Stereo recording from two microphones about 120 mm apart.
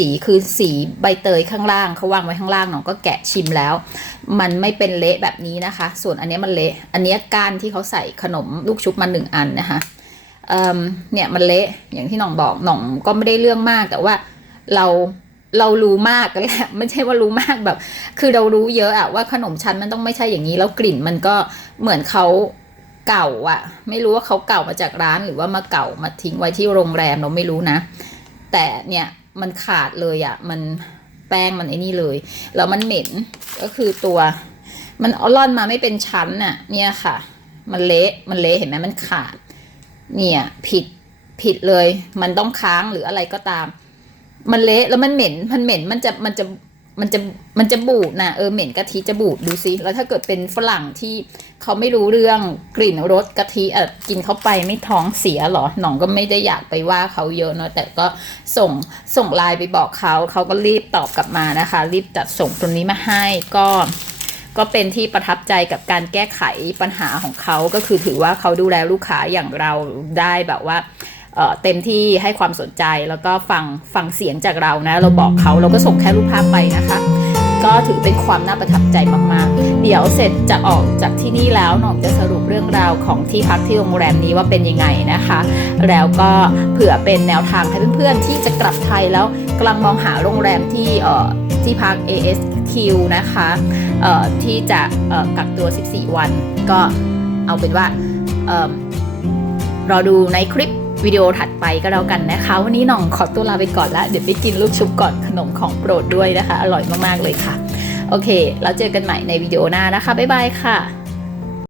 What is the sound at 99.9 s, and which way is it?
A woman's voice, 15° right (ahead or behind).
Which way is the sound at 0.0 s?
25° right (ahead or behind).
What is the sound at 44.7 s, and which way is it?
A woman's voice, 30° right (ahead or behind).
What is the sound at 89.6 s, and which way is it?
A woman's voice, 20° right (ahead or behind).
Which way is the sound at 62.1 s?
10° right (ahead or behind).